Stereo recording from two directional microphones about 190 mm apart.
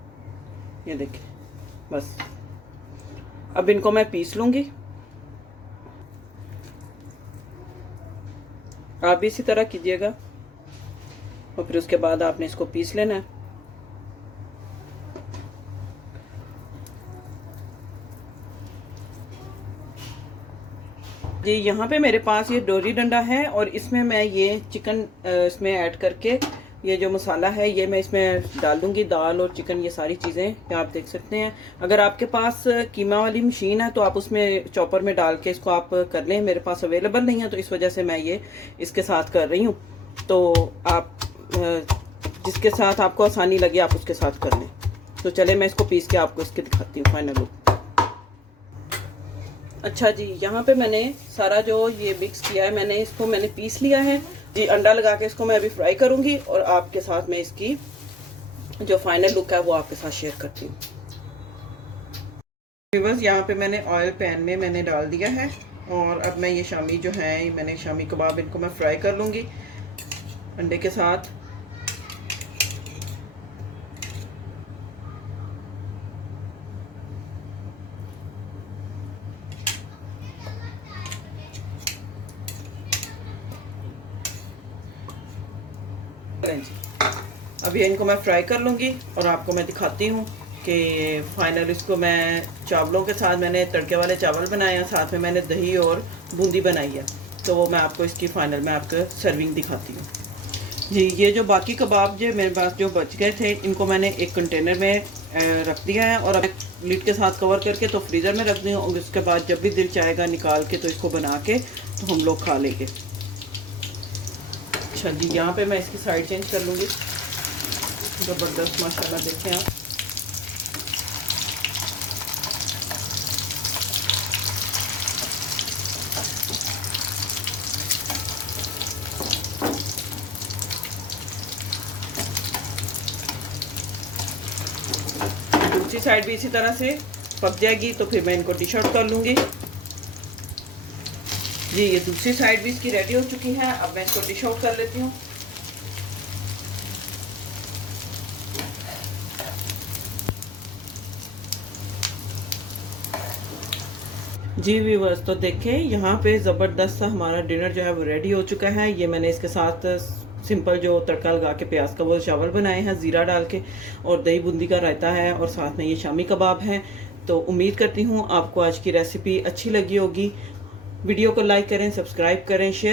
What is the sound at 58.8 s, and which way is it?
Speech, 20° right (ahead or behind).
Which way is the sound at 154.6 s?
35° right (ahead or behind).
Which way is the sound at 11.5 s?
10° left (ahead or behind).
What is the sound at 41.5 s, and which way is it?
Speech, 15° left (ahead or behind).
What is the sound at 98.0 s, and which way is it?
Speech, 45° right (ahead or behind).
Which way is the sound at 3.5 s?
10° right (ahead or behind).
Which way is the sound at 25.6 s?
Centre (ahead or behind).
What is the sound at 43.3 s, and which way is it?
Speech, 15° left (ahead or behind).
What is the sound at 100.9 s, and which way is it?
Speech, 40° right (ahead or behind).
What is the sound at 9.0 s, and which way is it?
Speech, 5° left (ahead or behind).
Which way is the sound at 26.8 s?
15° left (ahead or behind).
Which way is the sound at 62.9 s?
55° right (ahead or behind).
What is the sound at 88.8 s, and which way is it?
Speech, 45° right (ahead or behind).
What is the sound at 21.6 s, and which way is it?
Speech, 10° left (ahead or behind).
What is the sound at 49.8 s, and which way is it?
Speech, 15° right (ahead or behind).